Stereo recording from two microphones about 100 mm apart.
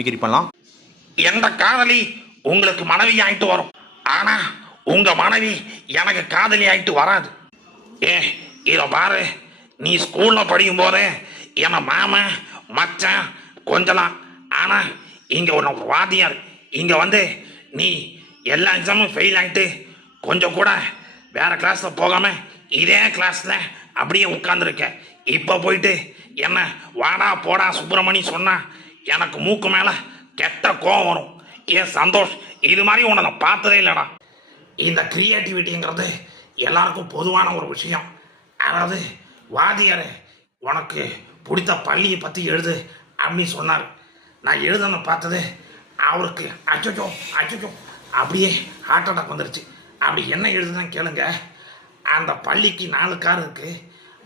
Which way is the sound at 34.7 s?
40° right (ahead or behind).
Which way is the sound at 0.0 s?
5° right (ahead or behind).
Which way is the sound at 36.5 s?
40° right (ahead or behind).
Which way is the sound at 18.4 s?
15° right (ahead or behind).